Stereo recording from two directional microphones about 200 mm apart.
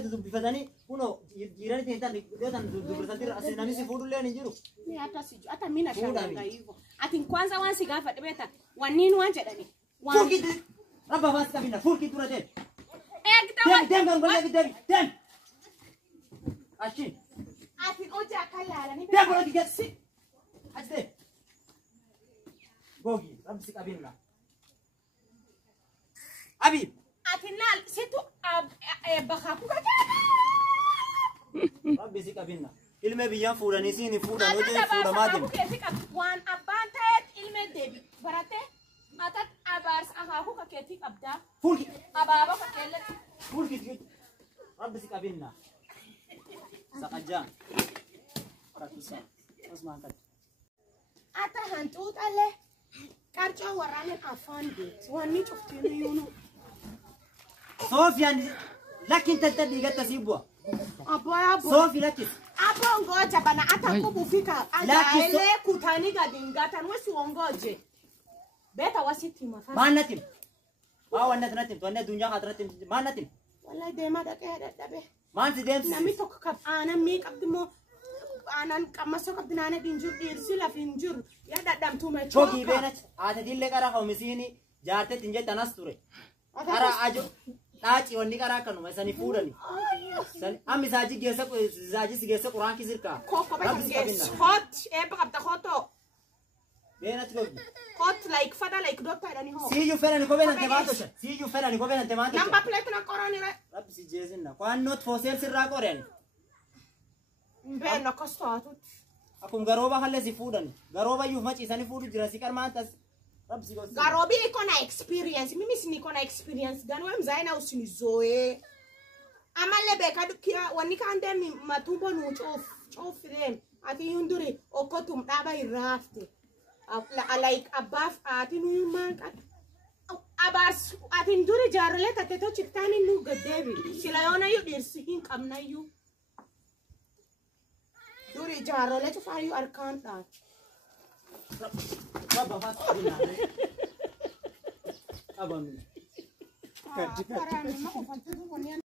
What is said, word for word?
dubbifatanii kuno jirani teentan diotan dubbifatira asenani si fudu leo ni jiru ni hata siju hata mimi nashangaa hivyo ati kwanza wansi gafa debeta wanini wanje dani wangi raba basi kabina fuki turate eh kitawa dem dem ngole dem dem achi ati oja kala ni dem bora diga si ate gogi rabsi kabina abi atinal situ bakhaku ka rabbi si kabina ilme biyan fudani sini fudan oje fuda madim wan abantet ilme debi barate atat abars akhaku ka keti abda fulki ababa ka kelle fulki rabbi si kabina sakajan rakisa osman kat ata hantut alle karcha warane afande wani chuftini yunu Sofia lakini tata tasibwa abo abo Sofia lakini abo ngoja bana hata kubufika alaele kutaniga dingata nwesi ongoje beta wasiti mafasi mana tim wa wana tanatim twana dunya hadratim mana tim wallahi dema da kada dabe man ti dem nami tok kap ana mi kapdimo anan kamaso kapdinane dinjur dirsila finjur ya dadam tume choki benat ata dille kara khamisini jaarte tinje tanasture ara ajo Nachi wani kara kanu masani fudani. Sani ami zaji gesa zaji sigesa Quran ki zirka. Koko ba gesa hot e ba kapta hoto. Bena tgo. Hot like fada like doctor ani ho. See you fera ni ko bena temanto sha. See you fera ni ko bena temanto. Namba plate na korani re. Rab si jezin na. Kwan not for sale sirra koren. Bena kosto atut. Akum garoba halle si fudani. Garoba yu machi sani fudu jira sikar mantas. Garobi iko na experience mimi si niko na experience gani wewe mzaina usinizoe amale beka dukia wanika ande mi matumbo nu chof chof them ati yunduri okotum daba irafte like above ati nu yuman abas ati nduri jarle tateto chiktani nu gadevi silayona yu dirsihin kamna yu duri jarle to fayu arkan da Baba fast bina ne. Abami. Kati kati.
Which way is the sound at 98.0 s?
10° left (ahead or behind).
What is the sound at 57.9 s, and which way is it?
A man's voice, 10° right (ahead or behind).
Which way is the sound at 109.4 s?
10° right (ahead or behind).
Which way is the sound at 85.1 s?
5° right (ahead or behind).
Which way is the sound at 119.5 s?
15° left (ahead or behind).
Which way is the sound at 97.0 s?
10° right (ahead or behind).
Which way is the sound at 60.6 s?
10° left (ahead or behind).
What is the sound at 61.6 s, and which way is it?
A man's voice, 10° right (ahead or behind).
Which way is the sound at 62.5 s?
10° left (ahead or behind).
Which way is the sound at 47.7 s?
Centre (ahead or behind).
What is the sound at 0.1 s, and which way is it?
Speech, 5° right (ahead or behind).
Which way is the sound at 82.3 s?
10° right (ahead or behind).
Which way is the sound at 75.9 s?
15° left (ahead or behind).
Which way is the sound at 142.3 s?
10° left (ahead or behind).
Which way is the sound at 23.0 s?
Centre (ahead or behind).